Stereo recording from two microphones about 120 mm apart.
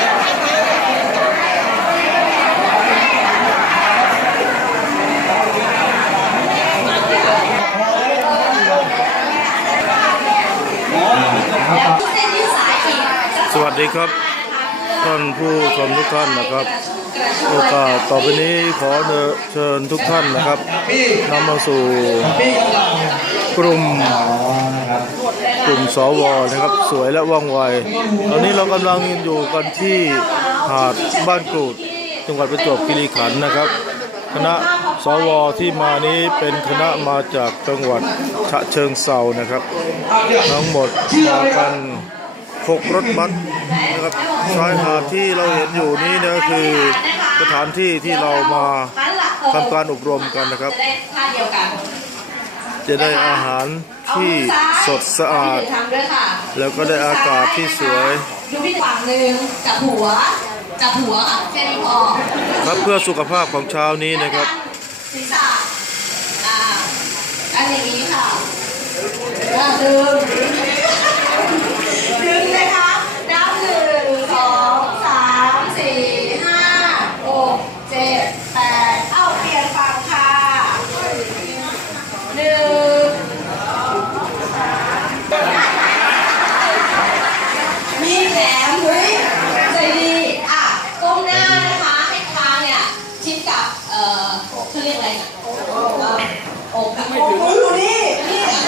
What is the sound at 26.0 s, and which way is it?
Speech, 25° left (ahead or behind).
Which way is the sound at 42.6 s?
25° left (ahead or behind).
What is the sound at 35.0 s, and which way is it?
Speech, 40° left (ahead or behind).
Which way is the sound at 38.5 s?
20° left (ahead or behind).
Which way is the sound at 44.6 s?
10° left (ahead or behind).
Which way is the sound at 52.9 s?
25° left (ahead or behind).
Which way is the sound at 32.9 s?
35° left (ahead or behind).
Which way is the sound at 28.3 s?
35° left (ahead or behind).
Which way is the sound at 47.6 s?
25° left (ahead or behind).